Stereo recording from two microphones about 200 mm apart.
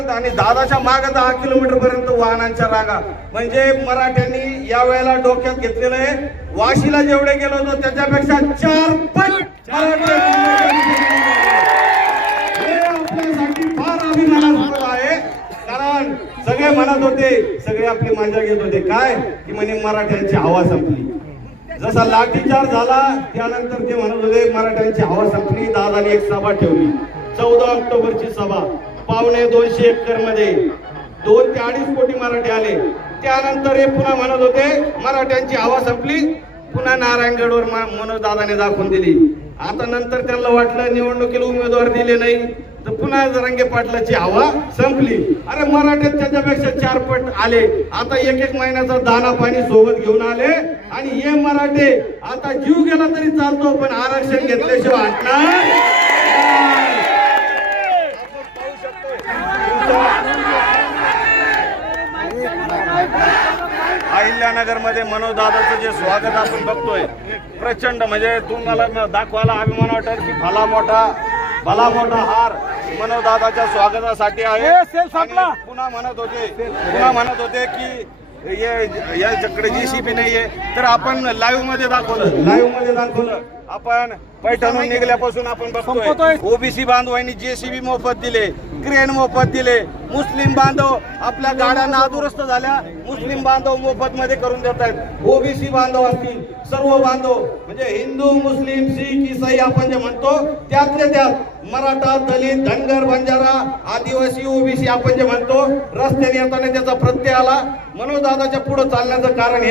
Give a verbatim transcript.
आणि दादाच्या मागे दहा किलोमीटर पर्यंत वाहनांच्या रांगा. म्हणजे मराठ्यांनी या वेळेला डोक्यात घेतलेलं आहे, वाशीला जेवढे गेलो होतो त्याच्यापेक्षा चार पट आपल्यासाठी फार अभिमानास्पद आहे. कारण सगळे म्हणत होते, सगळे आपली मजा घेत होते काय की म्हणे मराठ्यांची हवा संपली. जसा लाठीचार्ज झाला त्यानंतर ते म्हणत होते मराठ्यांची हवा संपली. दादाने एक सभा ठेवली, चौदा ऑक्टोबरची सभा, पावणे दोनशे एकर मध्ये दोन ते अडीच कोटी मराठी आले. त्यानंतर हे पुन्हा म्हणत होते मराठ्यांची हवा संपली. पुन्हा नारायणगडवर मनोज दादाने दाखवून दिली. आता नंतर त्यांना वाटलं निवडणुकीला उमेदवार दिले नाही तर पुन्हा जरांगे पाटलाची हवा संपली. अरे मराठ्यात त्याच्यापेक्षा चार पट आले. आता एक एक महिन्याचा दाना पाणी सोबत घेऊन आले आणि हे मराठे आता जीव गेला तरी चालतो पण आरक्षण घेतल्याशिवाय हटणार. अहिल्यानगर मध्ये मनोज दादाचं जे स्वागत आपण बघतोय प्रचंड, म्हणजे तुम्हाला दाखवायला अभिमान वाटेल की भला मोठा भला मोठा हार मनोज दादाच्या स्वागतासाठी आहे. पुन्हा म्हणत होते पुन्हा म्हणत होते की याच्याकडे जीसीबी नाहीये तर आपण लाईव्ह मध्ये दाखवलं लाईव्ह मध्ये दाखवलं आपण पैठणहून निघल्यापासून आपण बघतोय ओबीसी बांधवांनी जेसीबी मोफत दिले, क्रेन मोफत दिले. मुस्लिम बांधव आपल्या गाड्या नादुरुस्त झाल्या, मुस्लिम बांधव मोफत मध्ये करून देत आहेत. ओबीसी बांधव असतील, सर्व बांधव म्हणजे हिंदू मुस्लिम शीख ईसाई आपण जे म्हणतो त्यातले त्यात मराठा दलित धनगर बंजारा आदिवासी ओबीसी आपण जे म्हणतो रस्त्याने येताना त्याचा प्रत्यय आला. मनोज दादाच्या पुढे चालण्याचं कारण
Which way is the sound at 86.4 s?
10° left (ahead or behind).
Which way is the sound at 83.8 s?
10° left (ahead or behind).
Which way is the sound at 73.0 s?
10° left (ahead or behind).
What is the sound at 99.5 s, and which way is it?
Speech, centre (ahead or behind).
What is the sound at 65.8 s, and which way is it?
Speech, 10° left (ahead or behind).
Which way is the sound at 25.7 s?
10° left (ahead or behind).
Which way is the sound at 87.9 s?
Centre (ahead or behind).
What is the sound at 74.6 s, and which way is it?
Speech, 15° right (ahead or behind).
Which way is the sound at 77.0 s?
5° left (ahead or behind).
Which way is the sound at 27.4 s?
5° left (ahead or behind).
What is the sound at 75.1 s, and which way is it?
Speech, centre (ahead or behind).